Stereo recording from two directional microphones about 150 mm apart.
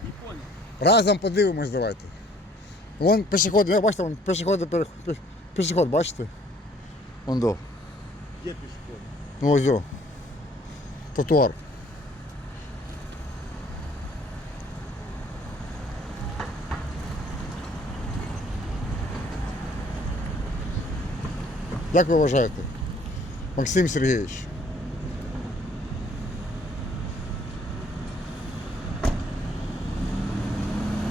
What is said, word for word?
Не понял. Разом подивимось, давайте. Вон пішохід, бачите, вон пішохід, пішохід, бачите? Вон до. Де пішохід? Ну ось до. Тротуар. Як ви вважаєте, Максим Сергійович?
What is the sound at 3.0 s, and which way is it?
Speech, 90° left.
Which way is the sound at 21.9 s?
60° left (ahead or behind).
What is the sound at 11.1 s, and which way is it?
Speech, 65° left (ahead or behind).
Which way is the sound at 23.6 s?
55° left (ahead or behind).